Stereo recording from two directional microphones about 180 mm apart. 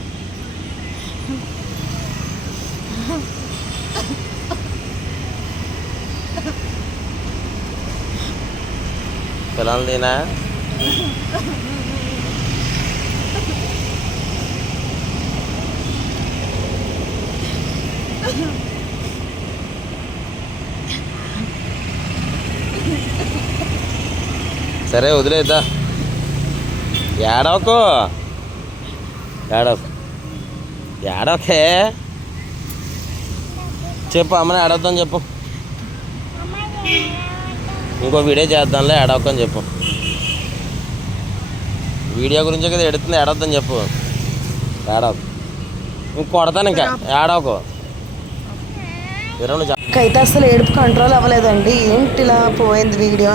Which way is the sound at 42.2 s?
5° left (ahead or behind).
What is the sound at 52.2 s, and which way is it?
Speech, 30° right (ahead or behind).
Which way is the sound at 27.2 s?
5° left (ahead or behind).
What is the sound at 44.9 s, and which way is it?
Speech, 20° left (ahead or behind).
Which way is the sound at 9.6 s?
5° left (ahead or behind).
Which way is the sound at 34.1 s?
15° right (ahead or behind).